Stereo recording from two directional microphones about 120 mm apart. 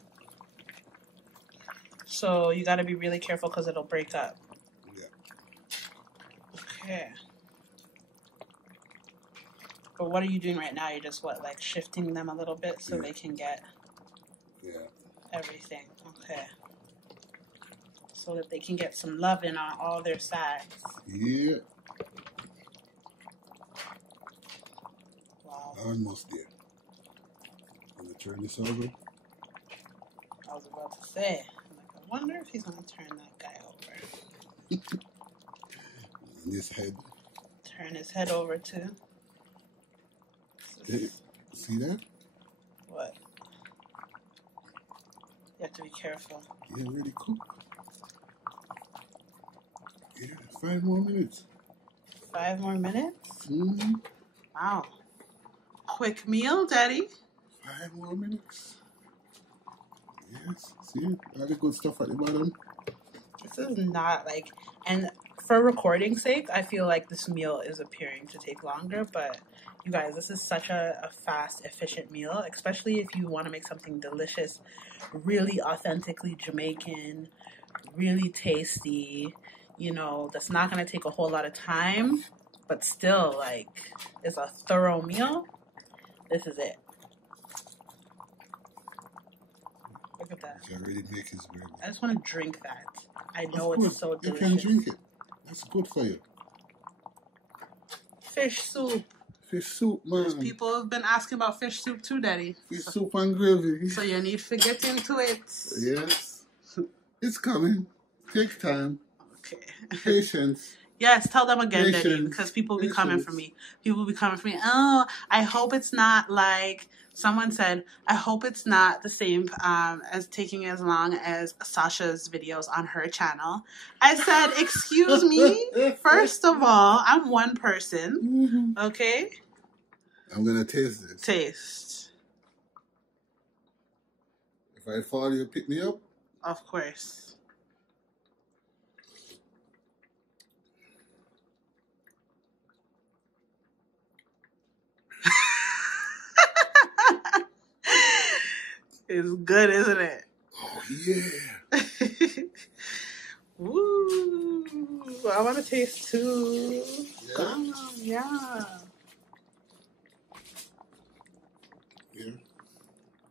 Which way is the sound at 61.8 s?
45° right (ahead or behind).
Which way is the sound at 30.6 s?
10° left (ahead or behind).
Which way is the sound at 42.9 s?
10° left (ahead or behind).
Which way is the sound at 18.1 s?
10° left (ahead or behind).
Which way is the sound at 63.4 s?
10° left (ahead or behind).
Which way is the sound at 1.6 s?
10° left (ahead or behind).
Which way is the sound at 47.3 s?
25° left (ahead or behind).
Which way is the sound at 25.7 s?
60° right (ahead or behind).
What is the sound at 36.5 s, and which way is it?
Speech, 55° right (ahead or behind).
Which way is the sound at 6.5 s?
5° left (ahead or behind).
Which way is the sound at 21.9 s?
Centre (ahead or behind).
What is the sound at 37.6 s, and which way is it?
Speech, 5° left (ahead or behind).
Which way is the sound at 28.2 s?
55° right (ahead or behind).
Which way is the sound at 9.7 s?
5° left (ahead or behind).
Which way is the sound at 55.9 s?
5° left (ahead or behind).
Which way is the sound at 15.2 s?
5° left (ahead or behind).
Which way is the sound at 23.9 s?
25° left (ahead or behind).